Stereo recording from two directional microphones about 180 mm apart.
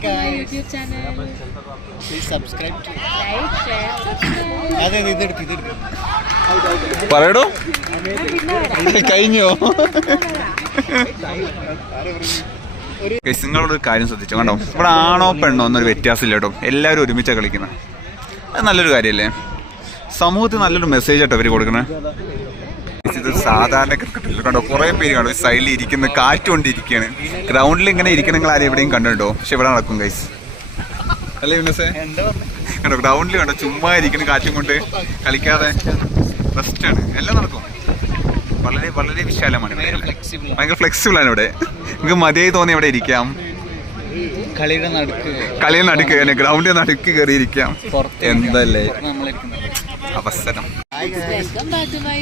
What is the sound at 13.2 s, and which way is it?
Speech, centre (ahead or behind).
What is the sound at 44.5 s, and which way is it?
A man's voice, 70° left (ahead or behind).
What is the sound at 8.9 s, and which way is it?
Speech, 40° left (ahead or behind).